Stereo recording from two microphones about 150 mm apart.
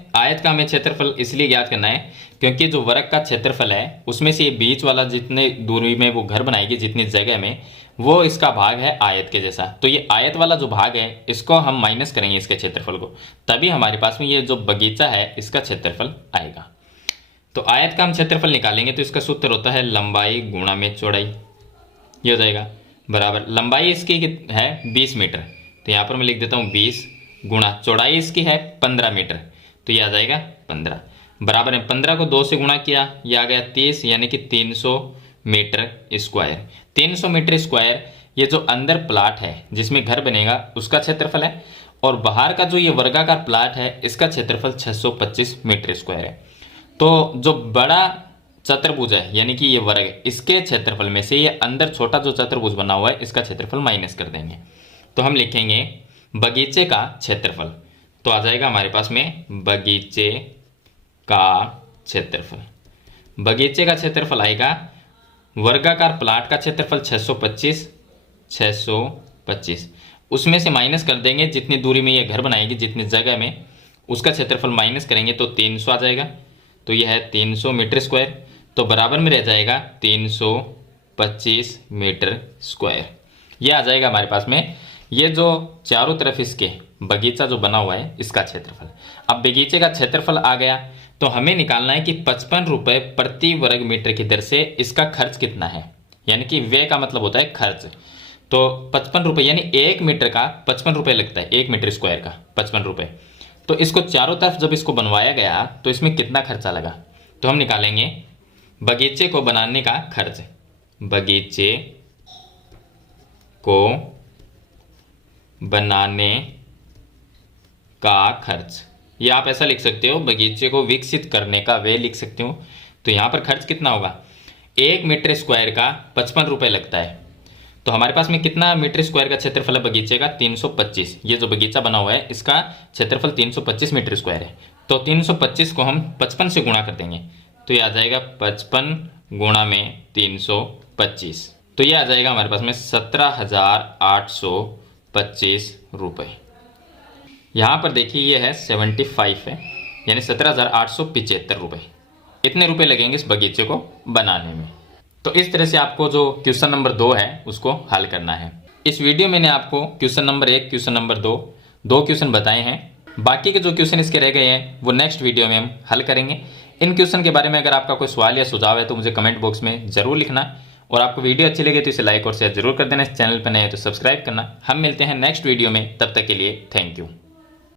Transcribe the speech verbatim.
आयत का हमें क्षेत्रफल इसलिए ज्ञात करना है क्योंकि जो वर्ग का क्षेत्रफल है उसमें से ये बीच वाला जितने दूरी में वो घर बनाएगी, जितनी जगह में, वो इसका भाग है आयत के जैसा। तो ये आयत वाला जो भाग है इसको हम माइनस करेंगे इसके क्षेत्रफल को, तभी हमारे पास में ये जो बगीचा है इसका क्षेत्रफल आएगा। तो आयत का हम क्षेत्रफल निकालेंगे तो इसका सूत्र होता है लंबाई गुणा में चौड़ाई। ये हो जाएगा बराबर, लंबाई इसकी है बीस मीटर, तो यहाँ पर मैं लिख देता हूँ बीस, गुणा चौड़ाई इसकी है पंद्रह मीटर, तो ये आ जाएगा पंद्रह, बराबर है पंद्रह को दो से गुणा किया, ये आ गया तीस, यानी कि तीन सौ मीटर स्क्वायर। तीन सौ मीटर स्क्वायर ये जो अंदर प्लाट है जिसमें घर बनेगा उसका क्षेत्रफल है, और बाहर का जो ये वर्गाकार प्लाट है इसका क्षेत्रफल छह सौ पच्चीस मीटर स्क्वायर है। तो जो बड़ा चतुर्भुज है यानी कि ये वर्ग, इसके क्षेत्रफल में से ये अंदर छोटा जो चतुर्भुज बना हुआ है इसका क्षेत्रफल माइनस कर देंगे, तो हम लिखेंगे बगीचे का क्षेत्रफल। तो आ जाएगा हमारे पास में बगीचे का क्षेत्रफल। बगीचे का क्षेत्रफल आएगा वर्गाकार प्लाट का क्षेत्रफल छह सौ पच्चीस, छह सौ पच्चीस, उसमें से माइनस कर देंगे जितनी दूरी में ये घर बनाएगी, जितनी जगह में, उसका क्षेत्रफल माइनस करेंगे तो तीन सौ आ जाएगा, तो यह है तीन सौ मीटर स्क्वायर। तो बराबर में रह जाएगा तीन सौ पच्चीस मीटर स्क्वायर। ये आ जाएगा हमारे पास में ये जो चारों तरफ इसके बगीचा जो बना हुआ है इसका क्षेत्रफल। अब बगीचे का क्षेत्रफल आ गया तो हमें निकालना है कि पचपन रुपए प्रति वर्ग मीटर की दर से इसका खर्च कितना है, यानी कि व्यय का मतलब होता है खर्च। तो पचपन रुपए यानी एक मीटर का पचपन रुपए लगता है, एक मीटर स्क्वायर का पचपन रुपए। तो इसको चारों तरफ जब इसको बनवाया गया तो इसमें कितना खर्चा लगा, तो हम निकालेंगे बगीचे को बनाने का खर्च। बगीचे को बनाने का खर्च, या आप ऐसा लिख सकते हो बगीचे को विकसित करने का व्यय लिख सकते हो। तो यहाँ पर खर्च कितना होगा, एक मीटर स्क्वायर का पचपन रुपए लगता है, तो हमारे पास में कितना मीटर स्क्वायर का क्षेत्रफल है बगीचे का, तीन सौ पच्चीस। ये जो बगीचा बना हुआ है इसका क्षेत्रफल तीन सौ पच्चीस मीटर स्क्वायर है, तो तीन सौ पच्चीस को हम पचपन से गुणा कर देंगे, तो ये आ जाएगा पचपन गुणा में तीन सौ पच्चीस, तो ये आ जाएगा हमारे पास में सत्रह हजार आठ सौ पच्चीस रुपये। यहाँ पर देखिए ये है सेवेंटी फाइव है, यानी सत्रह हजार आठ सौ पिचहत्तर रुपये, इतने रुपए लगेंगे इस बगीचे को बनाने में। तो इस तरह से आपको जो क्वेश्चन नंबर दो है उसको हल करना है। इस वीडियो में मैंने आपको क्वेश्चन नंबर एक, क्वेश्चन नंबर दो, दो क्वेश्चन बताए हैं। बाकी के जो क्वेश्चन इसके रह गए हैं वो नेक्स्ट वीडियो में हम हल करेंगे। इन क्वेश्चन के बारे में अगर आपका कोई सवाल या सुझाव है तो मुझे कमेंट बॉक्स में जरूर लिखना, और आपको वीडियो अच्छी लगे तो इसे लाइक और शेयर जरूर कर देना। इस चैनल पर नए हैं तो सब्सक्राइब करना। हम मिलते हैं नेक्स्ट वीडियो में, तब तक के लिए थैंक यू।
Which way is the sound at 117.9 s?
45° left (ahead or behind).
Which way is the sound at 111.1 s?
50° left (ahead or behind).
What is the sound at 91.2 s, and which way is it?
Speech, 50° left (ahead or behind).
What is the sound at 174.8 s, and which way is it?
Speech, 35° left (ahead or behind).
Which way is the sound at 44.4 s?
40° left (ahead or behind).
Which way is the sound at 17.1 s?
55° left (ahead or behind).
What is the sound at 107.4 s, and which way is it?
Speech, 45° left (ahead or behind).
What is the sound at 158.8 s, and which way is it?
Speech, 35° left (ahead or behind).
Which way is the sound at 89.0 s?
30° left (ahead or behind).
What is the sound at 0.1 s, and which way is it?
Speech, 50° left (ahead or behind).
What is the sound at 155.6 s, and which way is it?
Speech, 25° left (ahead or behind).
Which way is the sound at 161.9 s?
30° left (ahead or behind).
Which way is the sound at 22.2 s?
50° left (ahead or behind).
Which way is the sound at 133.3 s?
35° left (ahead or behind).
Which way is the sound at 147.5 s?
30° left (ahead or behind).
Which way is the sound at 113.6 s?
55° left (ahead or behind).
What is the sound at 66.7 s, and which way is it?
Speech, 45° left (ahead or behind).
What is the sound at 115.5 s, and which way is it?
Speech, 55° left (ahead or behind).